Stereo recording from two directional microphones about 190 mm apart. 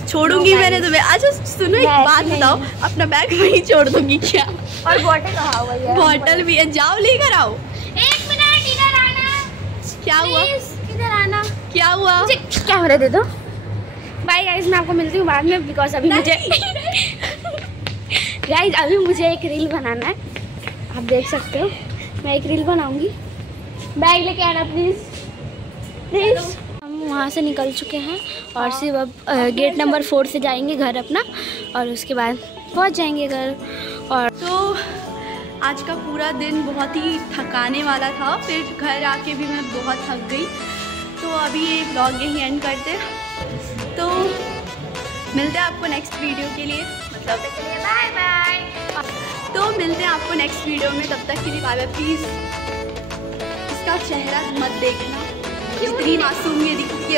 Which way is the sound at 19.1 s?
5° right (ahead or behind).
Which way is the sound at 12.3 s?
Centre (ahead or behind).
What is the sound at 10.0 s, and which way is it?
A woman's voice, 25° right (ahead or behind).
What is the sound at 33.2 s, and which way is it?
A woman's voice, centre (ahead or behind).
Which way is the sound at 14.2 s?
5° right (ahead or behind).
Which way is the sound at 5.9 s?
30° right (ahead or behind).